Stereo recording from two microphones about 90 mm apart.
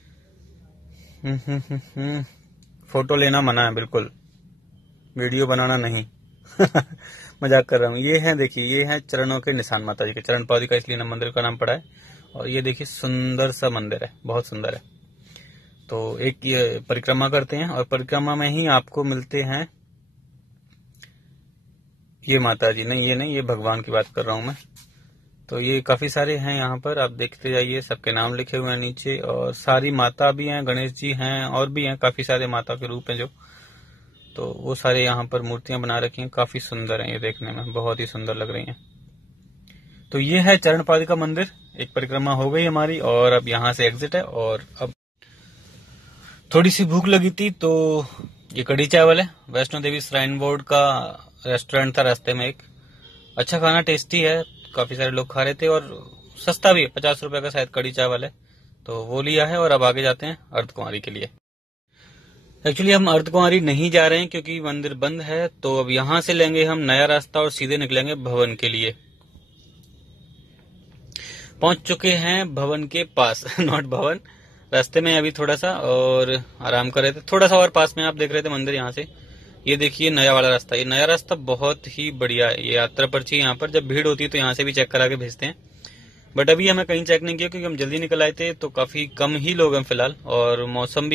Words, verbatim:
Photo लेना मना है, बिल्कुल वीडियो बनाना नहीं। मजाक कर रहा हूँ। ये है देखिए, ये है चरणों के निशान माता जी के, चरण पादुका का, इसलिए मंदिर का नाम पड़ा है। और ये देखिए सुंदर सा मंदिर है, बहुत सुंदर है। तो एक ये परिक्रमा करते हैं और परिक्रमा में ही आपको मिलते हैं ये माता जी। नहीं ये नहीं, ये भगवान की बात कर रहा हूं मैं। तो ये काफी सारे हैं यहाँ पर, आप देखते जाइए, सबके नाम लिखे हुए हैं नीचे। और सारी माता भी हैं, गणेश जी हैं, और भी हैं काफी सारे माता के रूप हैं जो, तो वो सारे यहाँ पर मूर्तियां बना रखी हैं, काफी सुंदर हैं, ये देखने में बहुत ही सुंदर लग रही हैं। तो ये है चरण पादुका मंदिर। एक परिक्रमा हो गई हमारी और अब यहाँ से एग्जिट है। और अब थोड़ी सी भूख लगी थी, तो ये कढ़ी चावल है, वैष्णो देवी श्राइन बोर्ड का रेस्टोरेंट था रास्ते में एक। अच्छा खाना, टेस्टी है, काफी सारे लोग खा रहे थे और सस्ता भी है, पचास रुपए का शायद कढ़ी चावल है, तो वो लिया है। और अब आगे जाते हैं अर्धकुंवारी के लिए। एक्चुअली हम अर्धकुंवारी नहीं जा रहे हैं क्योंकि मंदिर बंद है, तो अब यहाँ से लेंगे हम नया रास्ता और सीधे निकलेंगे भवन के लिए। पहुंच चुके हैं भवन के पास, नॉट भवन, रास्ते में अभी थोड़ा सा और आराम कर रहे थे, थोड़ा सा और पास में आप देख रहे थे मंदिर यहाँ से। ये देखिए नया वाला रास्ता, ये नया रास्ता बहुत ही बढ़िया है। ये यात्रा पर्ची यहाँ पर जब भीड़ होती है तो यहाँ से भी चेक करा के भेजते हैं, बट अभी हमें कहीं चेक नहीं किया क्योंकि हम जल्दी निकल आए थे, तो काफी कम ही लोग हैं फिलहाल और मौसम भी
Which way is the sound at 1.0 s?
40° left (ahead or behind).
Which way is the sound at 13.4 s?
30° left (ahead or behind).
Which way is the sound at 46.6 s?
Centre (ahead or behind).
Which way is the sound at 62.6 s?
5° left (ahead or behind).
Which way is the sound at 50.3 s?
10° left (ahead or behind).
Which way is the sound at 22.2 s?
30° left (ahead or behind).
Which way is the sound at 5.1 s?
35° left (ahead or behind).